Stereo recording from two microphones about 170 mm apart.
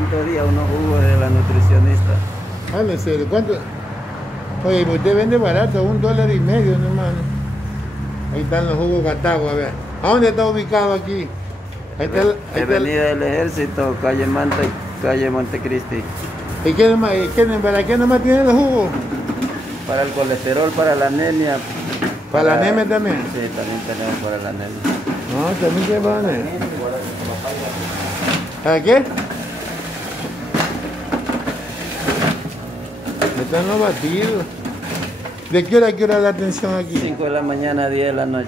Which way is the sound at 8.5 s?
10° left (ahead or behind).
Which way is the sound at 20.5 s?
25° right (ahead or behind).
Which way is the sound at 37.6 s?
30° right (ahead or behind).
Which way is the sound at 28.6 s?
Centre (ahead or behind).